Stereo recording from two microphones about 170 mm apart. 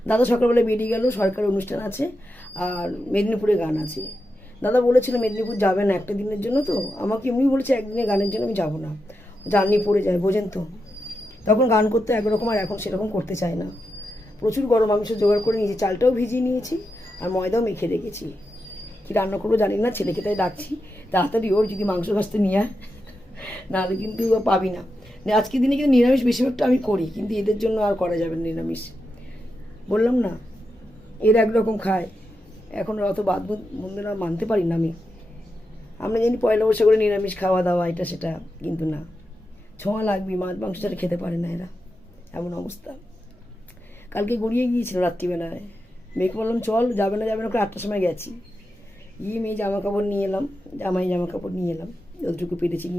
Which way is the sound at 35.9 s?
15° left (ahead or behind).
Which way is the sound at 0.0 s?
10° left (ahead or behind).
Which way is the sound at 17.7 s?
15° left (ahead or behind).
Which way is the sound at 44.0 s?
10° left (ahead or behind).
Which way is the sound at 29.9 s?
5° left (ahead or behind).